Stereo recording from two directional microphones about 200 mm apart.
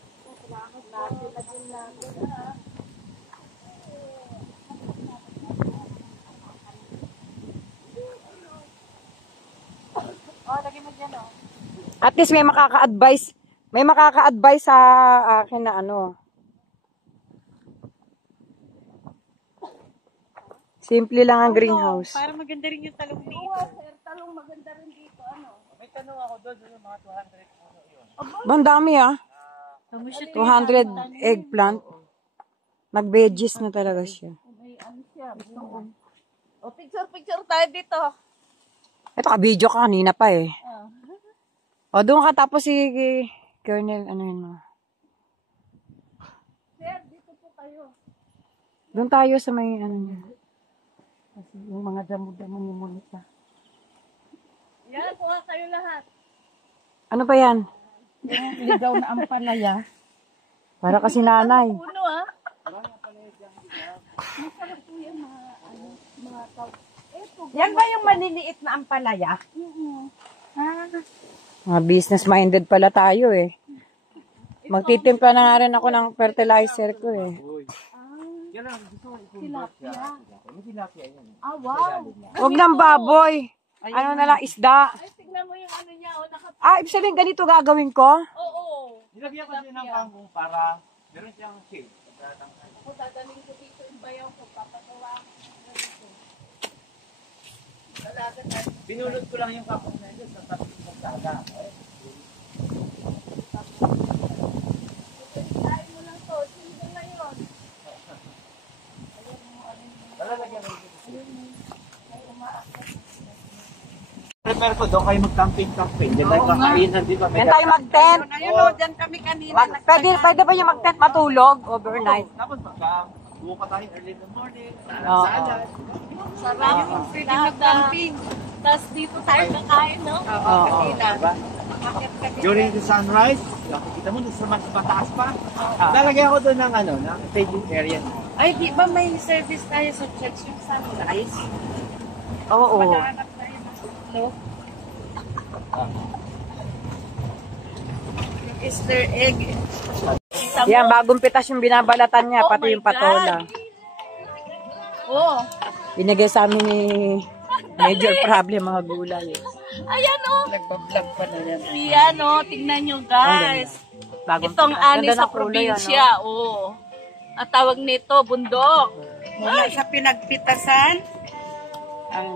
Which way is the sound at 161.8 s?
15° right (ahead or behind).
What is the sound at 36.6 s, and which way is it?
A woman's voice, 10° right (ahead or behind).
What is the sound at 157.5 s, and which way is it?
A man's voice, 10° right (ahead or behind).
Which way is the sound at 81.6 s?
Centre (ahead or behind).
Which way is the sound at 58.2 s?
40° left (ahead or behind).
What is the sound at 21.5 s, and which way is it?
A woman's voice, 15° left (ahead or behind).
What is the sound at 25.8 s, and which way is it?
Speech, 20° right (ahead or behind).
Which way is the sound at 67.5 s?
15° left (ahead or behind).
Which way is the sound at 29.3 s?
15° right (ahead or behind).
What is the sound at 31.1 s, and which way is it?
A woman's voice, 15° right (ahead or behind).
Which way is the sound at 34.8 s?
10° right (ahead or behind).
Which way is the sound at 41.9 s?
25° right (ahead or behind).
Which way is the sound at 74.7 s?
25° left (ahead or behind).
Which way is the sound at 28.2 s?
25° right (ahead or behind).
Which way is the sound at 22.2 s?
50° left (ahead or behind).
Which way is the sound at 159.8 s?
20° right (ahead or behind).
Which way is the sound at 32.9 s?
25° right (ahead or behind).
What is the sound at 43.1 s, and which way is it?
Speech, 30° right (ahead or behind).